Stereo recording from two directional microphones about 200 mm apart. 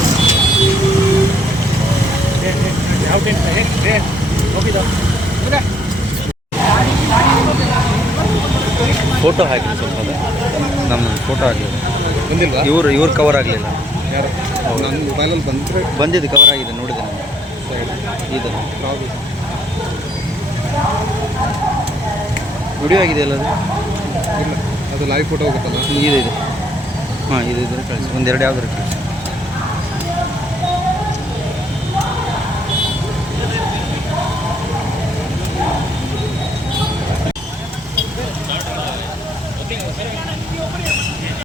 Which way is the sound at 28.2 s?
10° right (ahead or behind).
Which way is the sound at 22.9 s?
20° right (ahead or behind).